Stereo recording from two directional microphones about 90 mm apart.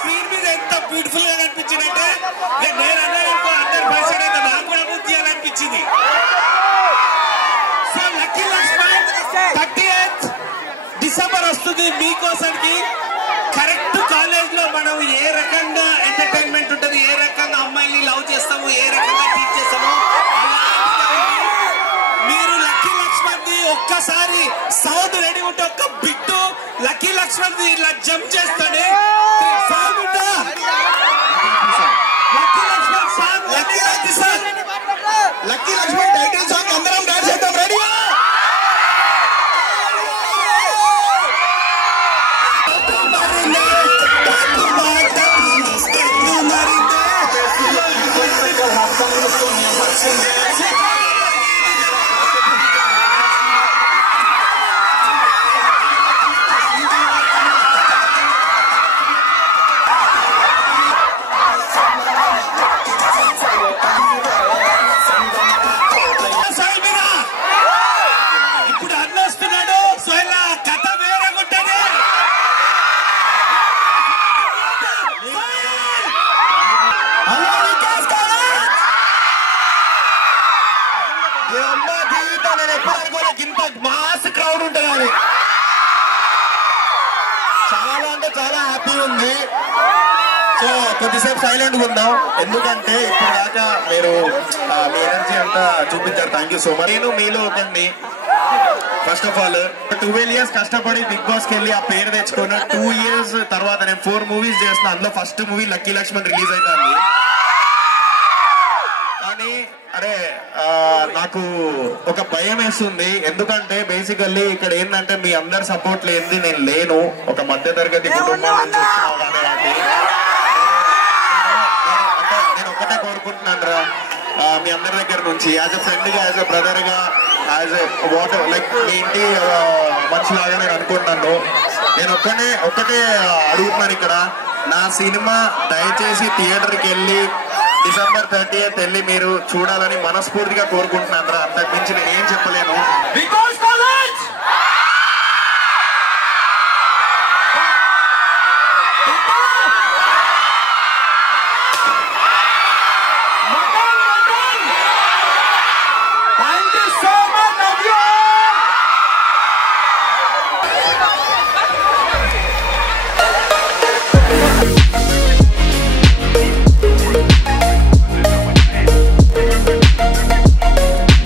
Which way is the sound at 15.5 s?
35° right (ahead or behind).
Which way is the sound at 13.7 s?
35° left (ahead or behind).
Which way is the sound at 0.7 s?
40° right (ahead or behind).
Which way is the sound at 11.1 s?
35° right (ahead or behind).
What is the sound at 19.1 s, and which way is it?
Speech, 30° right (ahead or behind).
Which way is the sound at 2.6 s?
40° left (ahead or behind).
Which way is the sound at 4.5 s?
35° right (ahead or behind).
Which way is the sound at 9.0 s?
30° right (ahead or behind).